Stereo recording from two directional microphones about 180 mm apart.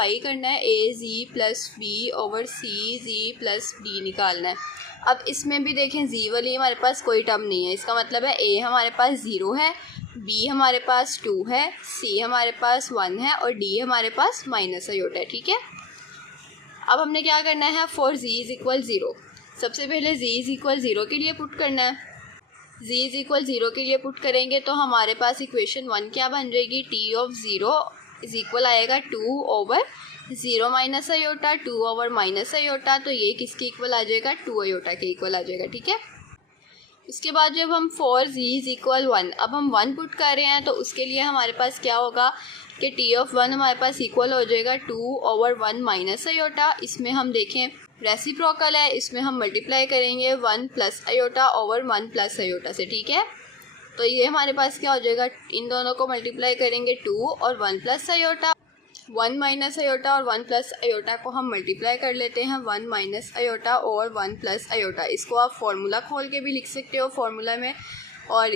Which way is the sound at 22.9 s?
25° left (ahead or behind).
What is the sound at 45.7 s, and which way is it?
A woman's voice, 25° left (ahead or behind).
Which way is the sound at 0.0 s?
30° left (ahead or behind).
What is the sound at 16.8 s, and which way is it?
A woman's voice, 30° left (ahead or behind).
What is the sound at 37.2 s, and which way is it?
Speech, 25° left (ahead or behind).